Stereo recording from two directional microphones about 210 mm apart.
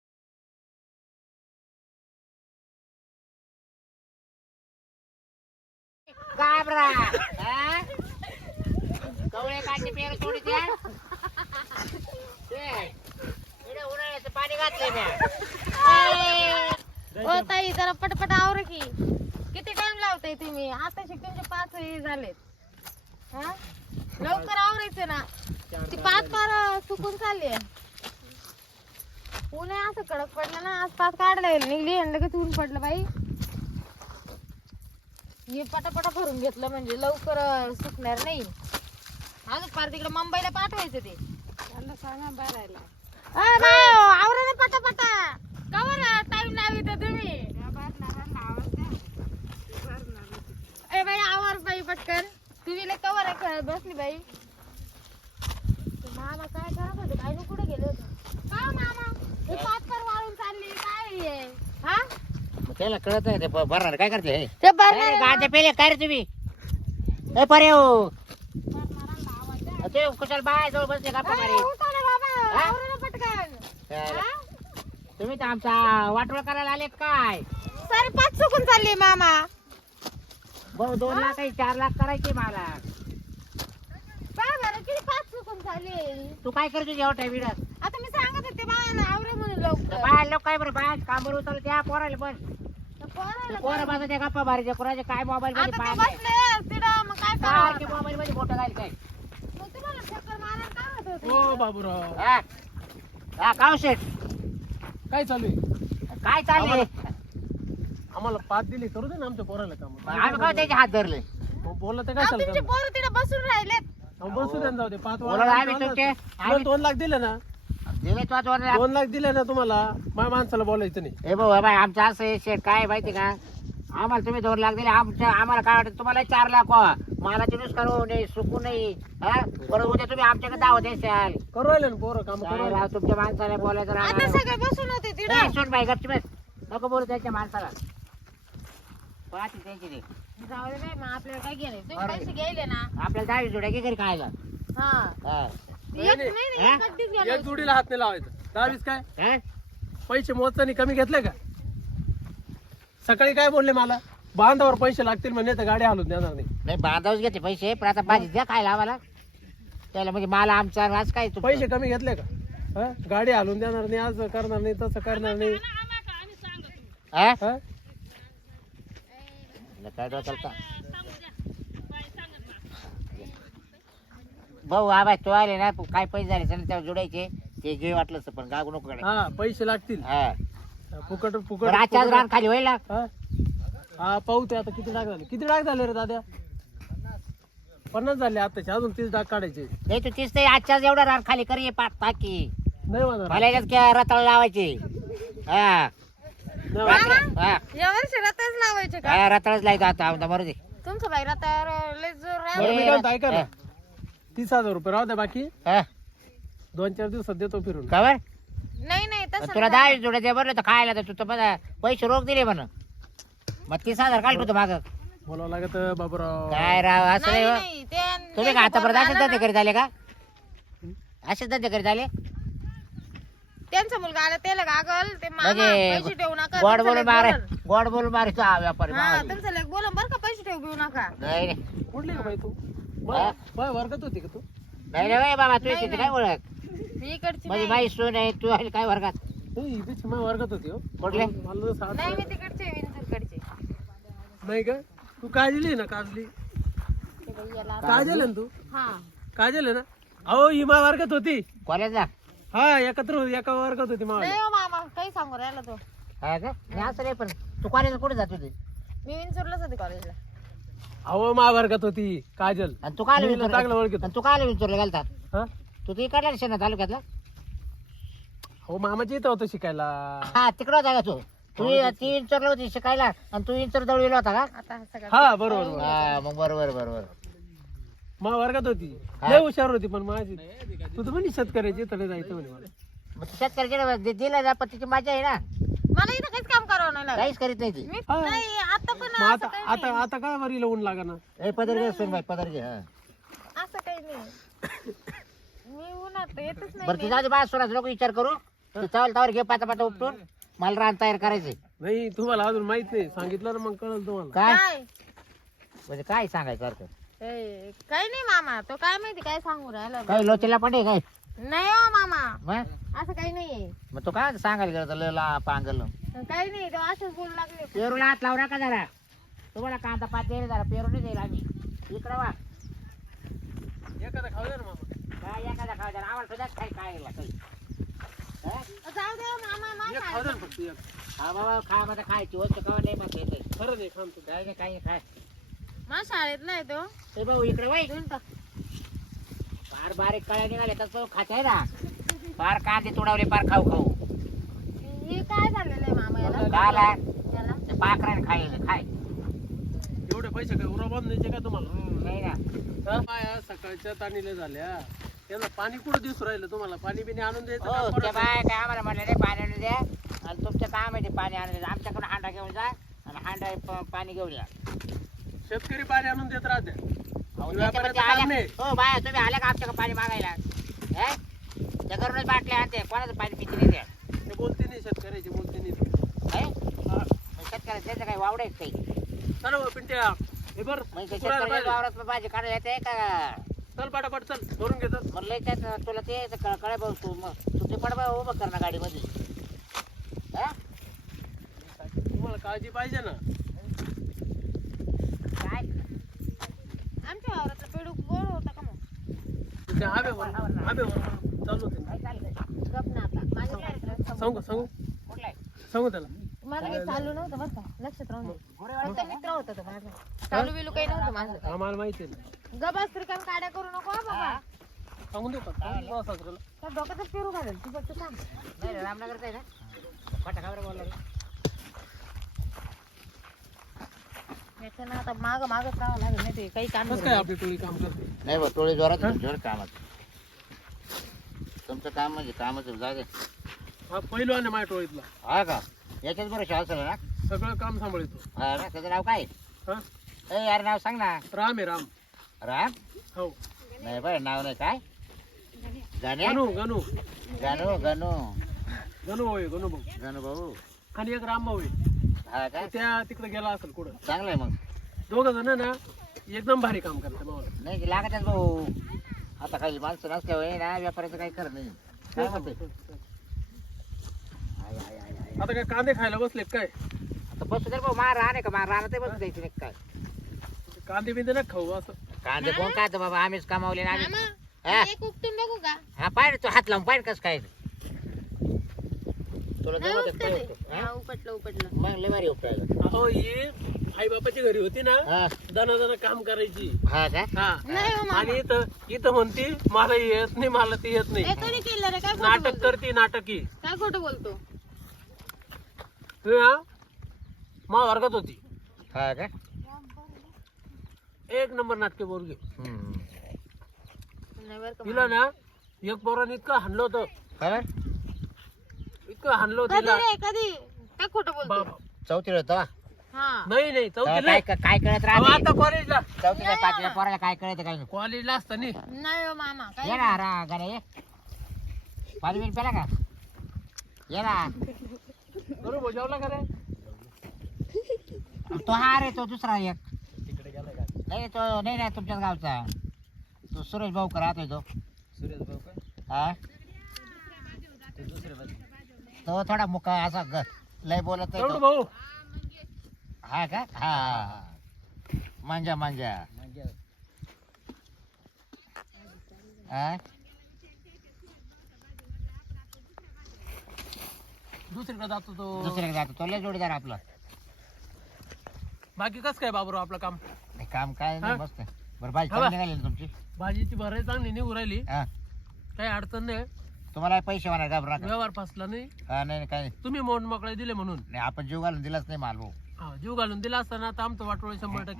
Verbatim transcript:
गाबरा कवळे काढले पेर थोडी द्या इकडे उन्हाळ्याचं पाणी घातलंय मी. ओ ताई जरा पटपट आवर की, किती टाइम लावताय तुम्ही? आता तुमचे पाच झालेत. हा लवकर आवरायचं ना, ती पाच पार सुकून चालली. ऊन असं कडक पडलं ना, आज पाच काढला निघली आणि लगेच ऊन पडलं बाई. हे पटापटा भरून घेतलं म्हणजे लवकर सुकणार नाही. अजून पार तिकडे मुंबईला पाठवायचं ते. त्यांना सांगा भरायला. आवरा ना पटापटा, कवर टाइम लावी तर तुम्ही. ए बाई आवर बाई पटकन, तुम्ही लय कवर खेळत बसली बाई. मामा काय करत होते? काय नु कुठे गेले होते? का मामा हे पाच पर वाळून चालली काय? हा त्याला कळत नाही ते भरणार काय करते ते भरणार. गाजे पेले काय रे तुम्ही? ए परे हो ते कुशल बाय जवळ बसले गप्पा मारी. तुम्ही तर आमचा वाटोळ करायला आलेत काय? सर पाच चुकून चालली मामा. भाऊ दोन लाख काही चार लाख करायचे मला. काय बरं किती पाच चुकून चालली? तू काय करते जेव्हा टाइम? आता मी सांगत होते बाळाला आवरे म्हणून लवकर. बाय लोक काय बरं बाय काम बरोबर चालू त्या पोराला पण पोरं माझा त्या गप्पा मारायच्या कोणाचे काय मोबाईल मध्ये पाय मग काय काय मोबाईल मध्ये फोटो घाल काय हो बाबूराव. हा काव शेठ काय चालू आहे? काय चाललंय? आम्हाला पाच दिली करू दे ना आमच्या पोराला काम. आम्ही काय त्याचे हात धरले बोललं तर काय चालतं? तुमचे पोरं तिथे बसून राहिलेत. बसू द्या जाऊ दे. पाच आम्ही दोन लाख दिले ना, दिले दोन लाख दिले ना तुम्हाला. माझ्या माणसाला बोलायचं नाही. हे भाऊ बाय आमचं असं शेठ काय माहिती का, आम्हाला तुम्ही दोन लाख दिले, आमच्या आम्हाला काय वाटत तुम्हाला चार लाख व्हा. मालाची नुकसान होऊ नये, सुकू नाही. बरोबर उद्या तुम्ही आमच्याकडे दावत द्याल करू राहिले ना पोरं काम. तुमच्या माणसाला बोलायचं बसून होते सोड बाई गपची बस नको बोलू त्यांच्या माणसाला. पाहते त्यांची ते जाऊ दे बाई. मग आपल्याला काय गेले? तुम्ही पैसे गेले ना, आपल्याला दहावी जोड्या की घरी खायला. हा एक जोडीला हात नाही लावायचं. दहावीस काय पैसे मोजतानी कमी घेतले का? सकाळी काय बोलले मला, बांधावर पैसे लागतील म्हणजे तर गाडी हलून देणार नाही. नाही बांधावर घेते पैसे, पण आता भाजी द्या खायला आम्हाला. त्याला म्हणजे मला आमचा आज काय पैसे कमी घेतले का? गाडी हलून देणार नाही, आज करणार नाही, तसं करणार नाही. काय डोक्याला भाऊ आबा तो आले ना काय पैसे झाले त्यावर जोडायचे ते घे वाटलं पण गागू नको कडे हा पैसे लागतील हा फुकट फुकट आजच्याच रान खाली होईल ना हा पाहू ते आता किती डाग झाले किती डाग झाले रे दादा पन्नास झाले आताचे अजून तीस डाग काढायचे नाही तू तीस आजच्याच एवढा रान खाली कर ये पाच टाकी नाही मला रताळ लावायचे हा या वर्षी रताळच लावायचे का रताळच लावायचं आता बरोबर दे तुमचं बाई रताळ लय जोर ऐका ना तीस हजार रुपये राहू द्या बाकी दोन चार दिवसात देतो फिरून खबर नाही नाही तसं तुला दहा जोड्या दे बरं तर खायला तर तू तर मला पैसे रोख दिले म्हण मग तीस हजार काढतो तो माझं बोलावं लागत बाबूराव काय राव असं नाही तुम्ही का आतापर्यंत असेच धंदे करीत आले का असेच धंदे करीत आले त्यांचा मुलगा आला त्याला गागल ते पैसे ठेवू नका गोड बोलून मारे गोड बोलून मारे व्यापारी तुमचं लेक बोलून बरं का पैसे ठेवू घेऊ नका नाही नाही कुठली का बाई तू वर्गात होती का तू नाही नाही बाबा तू येते काय ओळख मी इकडची माझी बाई सून आहे तू आहे काय वर्गात तू वर्गात होती कुठले नाही मी तिकडचे विंचूरकडचे नाही का तू काजली ना काजली काजल ना तू हा काजल आहे ना अहो ही मा वर्गात होती कॉलेजला हा एकत्र एका वर्गात होती मामा काही सांगू राहिला तो हा का नाही असं नाही पण तू कॉलेजला कुठे जात होती मी विंचूरलाच होती कॉलेजला अहो मा वर्गात होती काजल आणि तू काय चांगलं ओळखत तू काय विंचूरला गेलतात हा तू ती इकडला शेणा तालुक्यातला हो मामाची इथं होतं शिकायला हा तिकडे होता का तू तू ती विंचूरला होती शिकायला आणि तू विंचूर दळवीला होता का हा बरोबर हा मग बरोबर बरोबर मा वर्गात होती लय हुशार होती पण माझी तू तर म्हणे शेतकऱ्याची तडे जायचं म्हणे मला मग शेतकऱ्याची दिला जा पण तिची मजा आहे ना मला इथं काहीच काम करावं नाही काहीच करीत नाही ती नाही आता पण आता आता आता काय वरी लावून लागा ना ए पदर घे सोन बाई पदर घे हा असं काही नाही मी उन्हात येतच नाही बरं तुझा बा सोनाच लोक विचार करू तू चावल तावर घे पाता पाता उपटून मला रान तयार करायचे नाही तुम्हाला अजून माहित नाही सांगितलं ना मग कळलं तुम्हाला काय म्हणजे काय सांगायचं अर्थ? ए, काही नाही मामा, तो काय माहिती काय सांगू राहिला. काय लोचेला पण काय? नाही हो मामा, असं काही नाहीये. मग तो काय सांगायला गेला ला पांगल? काही नाही, तो असंच बोलू लागले. पेरूला हात लावू नका जरा, तुम्हाला कांदा पात द्यायला जरा पेरू नाही देईल आम्ही. इकडे वा, एखादा खाऊ द्या मामा. काय एखादा खाऊ द्या आम्हाला सुद्धा काय काय काही जाऊ दे मामा. मामा खाऊ द्या फक्त. हा बाबा खा, माझा खायची वस्तू कवा नाही मग येते. खरं नाही खाम तू काय नाही काय काय. मा शाळेत नाही तो. ए भाऊ इकडे वय घेऊन टाक. फार बारीक काळ्या निघाले तसं खाताय ना. फार कांदे तोडावले फार खाऊ खाऊ. हे काय झालेलं आहे मामा याला? काय याला? ते पाखराने खायले खाय. एवढे पैसे काय उरा बांधायचे का तुम्हाला? नाही ना. पाया सकाळच्या ताणीले झाल्या. त्यांना पाणी कुठं दिसू राहिलं तुम्हाला? पाणी बिनी आणून द्यायचं. हो त्या बाय काय आम्हाला म्हणले नाही पाणी आणून द्या आणि तुमचं काम आहे ते पाणी आणून द्या. आमच्याकडून हांडा घेऊन जा आणि हांडा पाणी घेऊन या. शेतकरी पाणी आणून देत राहते. हो बाय तुम्ही आले का आमच्याकडे पाणी मागायला? त्या घरूनच बाटले आणते. कोणाचं पाणी पिती नाही द्या. ते बोलते नाही शेतकऱ्याची बोलते नाही. शेतकऱ्याचं त्याचं काही वावड आहे काही? चल पिंट्या हे बरं शेतकऱ्याच्या वावरात भाजी काढायला येते का? चल पाटापाट चल धरून घेतो. म्हणलं त्यात तुला ते कळे भाऊ तू मग तुझे पडबा उभं कर ना गाडीमध्ये. तुम्हाला काळजी पाहिजे ना. काय आमच्या वावराचं पेडू गोड होता का मग? चालू गप ना आता माझ्या सांगू सांगू कुठला सांगू त्याला. मला काही चालू नव्हतं बरं का, लक्षात राहून दे. मित्र होता तो माझा, चालू बिलू काही नव्हतं माझं. आम्हाला माहिती आहे. गबास रिकाम काड्या करू नको बाबा. सांगून देतो त्या डोक्यातच पेरू घालेल तू फक्त सांग. नाही रामनगरचा आहे ना फटाकावर बोलला. याच्यानं आता माग मागच राहावं लागेल नाही ते काही काम काय आपली टोळी काम करते. नाही बा टोळी जोरात जोर कामात. तुमचं काम म्हणजे कामाचं जागे. हा पहिलो आहे माझ्या टोळीतला. हा का? याच्याच बरं असेल ना सगळं काम सांभाळतो. हा ना. त्याचं नाव काय? हा ए यार नाव सांग ना. राम आहे राम. राम? हो. नाही बरं नाव नाही काय? गणू गणू गणू गणू गणू भाऊ गणू भाऊ गणू भाऊ आणि एक राम भाऊ आहे. हा का? त्या तिकडे गेला असेल कुठं. चांगलं आहे मग. दोघं जण ना एकदम भारी काम करतात मावळ. नाही लागतच भाऊ. आता काही माणसं नसल्यावर ना व्यापाराचं काही करत नाही. काय म्हणते आता काय कांदे खायला बसले काय? आता बसू दे भाऊ. मार राहणे का मार राहणार ते बसू द्यायचे नाही काय? कांदे बिंदे ना खाऊ असं. कांदे कोण खात बाबा? आम्हीच कमावले ना. आम्ही बघू का? हा पाहिजे तू हात लावून पाहिजे कसं काय तुला जमत काय? उपटलं उपटलं मग लय भारी उपटायला. हो ये आई बापाची घरी होती ना दना दना काम करायची. हा का? हा आणि इथं इथं म्हणती मला येत नाही मला ती येत नाही. नाटक करते नाटकी. काय खोटं बोलतो तू? मा वर्गात होती. हा का? एक नंबर नाटके बोलगे. तिला ना एक पोराने इतकं हाणलं होतं. इतकं हाणलं होतं तिला. कधी काय खोटं बोलतो? चौथीला होता. नाही नाही चौथीला काय कळत राहते आता कॉलेजला. चौथीला पाचवीला पोराला काय कळत काय? कॉलेजला असताना नाही मामा. ये ना रा घरे पाणी बिन पेला का? ये ना बरोबर जेवला का रे? तो हा रे तो दुसरा एक तिकडे गेला का? नाही तो नाही नाही तुमच्याच गावचा तो सुरेश भाऊ का राहतोय तो. सुरेश भाऊ का? हा तो थोडा मुका असा लय बोलत भाऊ. हा का? हा मांजा मांजा. दुसरीकडे जातो तो. दुसरीकडे जातो तो लय जोडीदार आपला. बाकी कसं काय बाबूराव आपलं काम? काम काय नाही मस्त. बरं भाजी चांगली निघाली तुमची? भाजीची भराई चांगली निघू राहिली. काही अडचण नाही. तुम्हाला पैसे होणार का? व्यवहार फसला नाही. हा नाही काय तुम्ही मोठ मोकळे दिले म्हणून. नाही आपण जीव घालून दिलाच नाही माल भाऊ. जीव घालून दिला असताना आता आमचं वाटोळे शंभर टक्के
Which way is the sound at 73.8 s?
Centre (ahead or behind).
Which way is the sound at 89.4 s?
5° left (ahead or behind).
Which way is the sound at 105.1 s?
25° left (ahead or behind).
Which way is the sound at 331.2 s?
20° right (ahead or behind).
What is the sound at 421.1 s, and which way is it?
Horse, 25° left (ahead or behind).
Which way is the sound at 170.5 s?
30° right (ahead or behind).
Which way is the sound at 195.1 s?
Centre (ahead or behind).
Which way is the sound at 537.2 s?
40° right (ahead or behind).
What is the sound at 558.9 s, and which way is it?
Speech, 5° left (ahead or behind).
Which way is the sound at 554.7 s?
Centre (ahead or behind).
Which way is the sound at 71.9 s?
10° left (ahead or behind).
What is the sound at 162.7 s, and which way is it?
Speech, 10° left (ahead or behind).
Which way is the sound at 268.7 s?
5° left (ahead or behind).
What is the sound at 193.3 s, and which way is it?
Speech, centre (ahead or behind).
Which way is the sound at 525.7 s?
Centre (ahead or behind).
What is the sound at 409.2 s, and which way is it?
Speech, 5° left (ahead or behind).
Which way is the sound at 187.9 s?
5° left (ahead or behind).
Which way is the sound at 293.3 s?
10° left (ahead or behind).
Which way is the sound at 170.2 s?
35° right (ahead or behind).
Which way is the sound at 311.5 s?
5° left (ahead or behind).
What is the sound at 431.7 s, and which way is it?
Speech, 5° left (ahead or behind).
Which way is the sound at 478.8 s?
20° right (ahead or behind).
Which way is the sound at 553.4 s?
35° left (ahead or behind).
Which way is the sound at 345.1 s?
5° left (ahead or behind).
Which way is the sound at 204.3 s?
10° left (ahead or behind).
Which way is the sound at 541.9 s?
15° right (ahead or behind).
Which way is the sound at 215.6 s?
5° left (ahead or behind).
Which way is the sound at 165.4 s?
30° right (ahead or behind).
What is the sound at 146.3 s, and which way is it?
Speech, 35° right (ahead or behind).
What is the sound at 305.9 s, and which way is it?
Speech, 15° left (ahead or behind).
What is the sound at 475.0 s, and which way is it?
A child's voice, 35° left (ahead or behind).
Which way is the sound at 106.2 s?
Centre (ahead or behind).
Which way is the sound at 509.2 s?
5° right (ahead or behind).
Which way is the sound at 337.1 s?
35° right (ahead or behind).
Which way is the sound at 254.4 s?
10° left (ahead or behind).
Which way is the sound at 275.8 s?
25° left (ahead or behind).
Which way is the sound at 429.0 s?
5° left (ahead or behind).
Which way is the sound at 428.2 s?
20° left (ahead or behind).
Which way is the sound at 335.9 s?
5° left (ahead or behind).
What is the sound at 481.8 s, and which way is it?
Speech, 30° right (ahead or behind).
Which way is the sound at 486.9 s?
Centre (ahead or behind).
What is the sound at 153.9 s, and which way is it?
Speech, 10° left (ahead or behind).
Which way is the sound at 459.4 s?
Centre (ahead or behind).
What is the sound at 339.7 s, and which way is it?
Speech, 35° right (ahead or behind).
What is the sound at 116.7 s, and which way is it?
Speech, 10° left (ahead or behind).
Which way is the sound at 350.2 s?
Centre (ahead or behind).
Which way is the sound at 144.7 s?
25° right (ahead or behind).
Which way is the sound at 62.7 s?
5° left (ahead or behind).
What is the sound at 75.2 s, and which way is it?
Speech, centre (ahead or behind).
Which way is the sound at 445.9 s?
5° left (ahead or behind).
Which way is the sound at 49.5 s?
10° left (ahead or behind).